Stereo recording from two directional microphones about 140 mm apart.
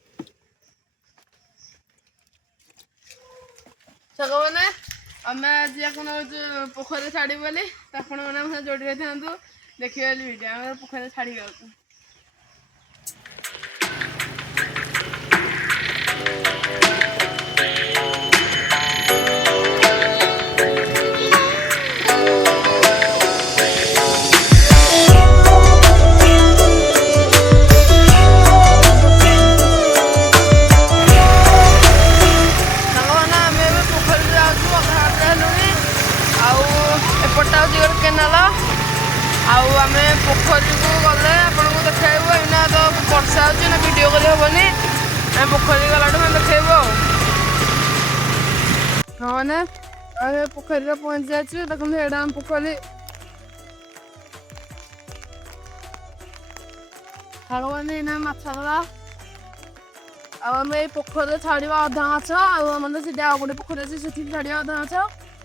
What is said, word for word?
সাগମାନେ ଆମେ ଆଜି এখন ପୋଖରୀରେ ଛାଡ଼ିବୁ ବୋଲି ଆପଣମାନେ ଆମ ସହ ଯୋଡ଼ି ରହିଥାନ୍ତୁ ଦେଖିବେ ବୋଲି ଭିଡ଼ିଓ ଆମେ ପୋଖରୀରେ ଛାଡ଼ି ଯାଉଛୁ। କେନାଲ ଆଉ ଆମେ ପୋଖରୀକୁ ଗଲେ ଆପଣଙ୍କୁ ଦେଖାଇବୁ। ଏଇନା ତ ବର୍ଷା ହେଉଛି ନା ଭିଡ଼ିଓ କରି ହେବନି ଆମେ ପୋଖରୀ ଗଲାଠୁ ଆମେ ଦେଖାଇବୁ। ଆଉ ହଁ ମାନେ ଆମେ ପୋଖରୀରେ ପହଞ୍ଚି ଯାଇଛୁ ଦେଖନ୍ତୁ ଏଇଟା ଆମ ପୋଖରୀ। ସାଙ୍ଗମାନେ ଏଇନା ମାଛ ଧରା ଆଉ ଆମେ ଏଇ ପୋଖରୀରେ ଛାଡ଼ିବା ଅଧା ମାଛ ଆଉ ଆମେ ସେଠି ଆଉ ଗୋଟେ ପୋଖରୀ ଅଛି ସେଠି ଛାଡ଼ିବା ଅଧା ମାଛ।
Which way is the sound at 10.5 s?
25° left (ahead or behind).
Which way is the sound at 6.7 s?
25° left (ahead or behind).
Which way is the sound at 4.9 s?
10° left (ahead or behind).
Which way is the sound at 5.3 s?
10° left (ahead or behind).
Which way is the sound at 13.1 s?
Centre (ahead or behind).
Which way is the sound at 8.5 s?
20° left (ahead or behind).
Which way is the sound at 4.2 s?
25° left (ahead or behind).